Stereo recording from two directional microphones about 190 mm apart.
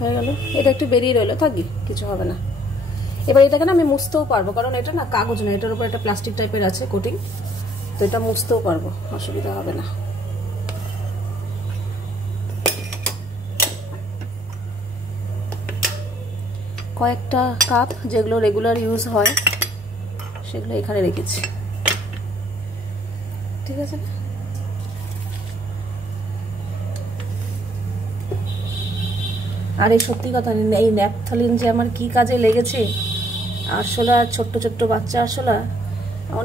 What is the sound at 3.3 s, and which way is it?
A woman's voice, 20° left (ahead or behind).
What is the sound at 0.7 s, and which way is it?
A woman's voice, 25° left (ahead or behind).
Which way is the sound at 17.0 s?
5° left (ahead or behind).